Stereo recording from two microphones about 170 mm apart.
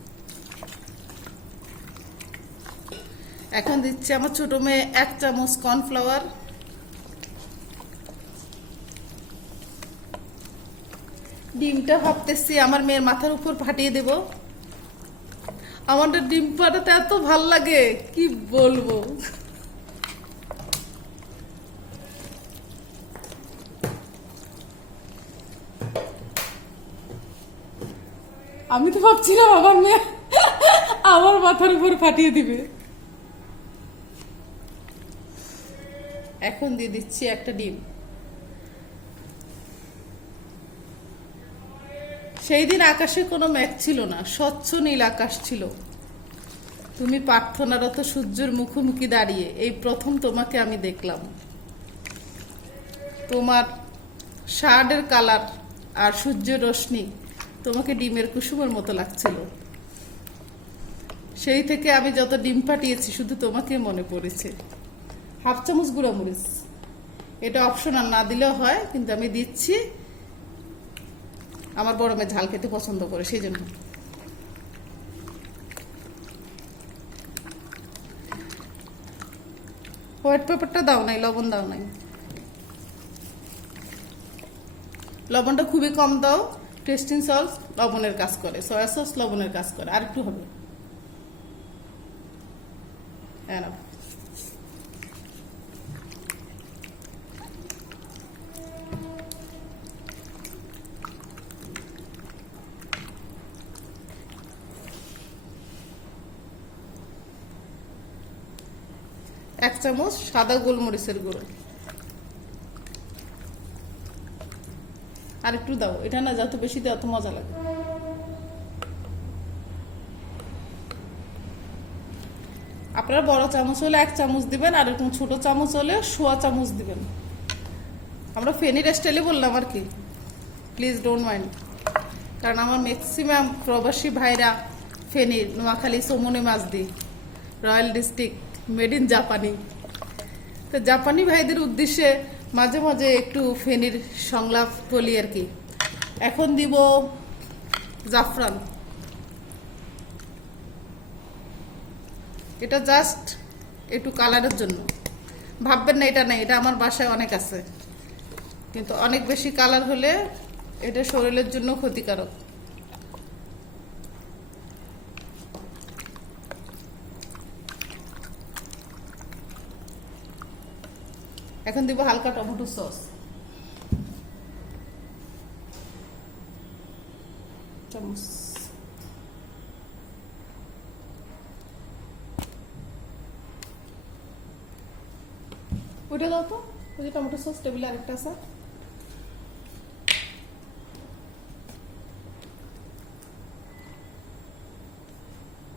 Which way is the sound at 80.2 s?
55° left (ahead or behind).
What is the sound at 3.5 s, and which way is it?
A woman's voice, 75° left (ahead or behind).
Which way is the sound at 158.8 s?
60° left (ahead or behind).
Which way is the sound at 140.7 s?
70° left (ahead or behind).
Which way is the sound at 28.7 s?
30° left (ahead or behind).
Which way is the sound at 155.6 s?
65° left (ahead or behind).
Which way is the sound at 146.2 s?
45° left (ahead or behind).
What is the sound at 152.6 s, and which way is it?
A woman's voice, 60° left (ahead or behind).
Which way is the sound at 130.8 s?
60° left (ahead or behind).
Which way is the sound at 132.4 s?
60° left (ahead or behind).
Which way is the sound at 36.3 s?
50° left (ahead or behind).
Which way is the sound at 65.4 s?
40° left (ahead or behind).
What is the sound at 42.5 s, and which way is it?
A woman's voice, 50° left (ahead or behind).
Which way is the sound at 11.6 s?
55° left (ahead or behind).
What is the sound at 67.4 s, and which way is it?
A woman's voice, 50° left (ahead or behind).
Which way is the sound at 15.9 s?
65° left (ahead or behind).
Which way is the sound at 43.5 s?
55° left (ahead or behind).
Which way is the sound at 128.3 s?
50° left (ahead or behind).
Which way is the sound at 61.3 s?
65° left (ahead or behind).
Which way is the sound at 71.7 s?
60° left (ahead or behind).